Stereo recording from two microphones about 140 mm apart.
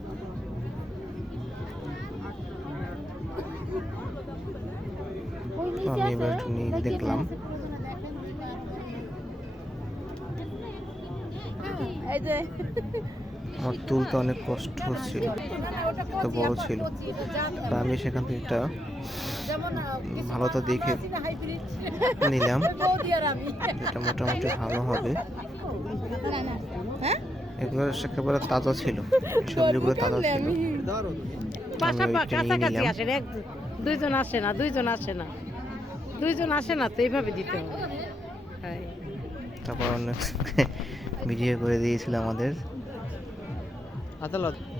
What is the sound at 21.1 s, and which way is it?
Speech, 25° right (ahead or behind).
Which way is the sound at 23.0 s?
30° right (ahead or behind).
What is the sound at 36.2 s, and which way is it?
Speech, 10° left (ahead or behind).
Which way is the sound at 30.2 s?
50° right (ahead or behind).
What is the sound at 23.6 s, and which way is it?
Speech, 15° right (ahead or behind).